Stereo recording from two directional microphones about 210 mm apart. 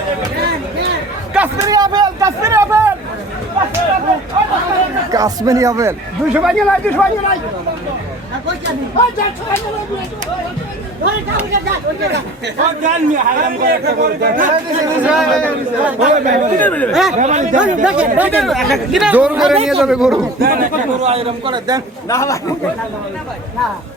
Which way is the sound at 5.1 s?
15° right (ahead or behind).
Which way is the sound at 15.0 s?
Centre (ahead or behind).